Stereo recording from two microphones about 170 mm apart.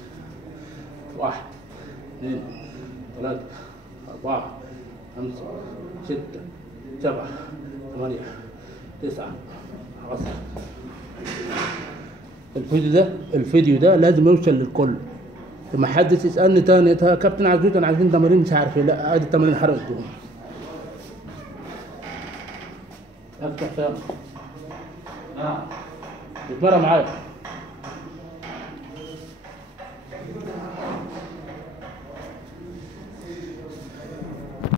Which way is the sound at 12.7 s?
70° right (ahead or behind).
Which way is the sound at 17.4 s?
70° right (ahead or behind).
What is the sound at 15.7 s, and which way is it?
A man's voice, 65° right (ahead or behind).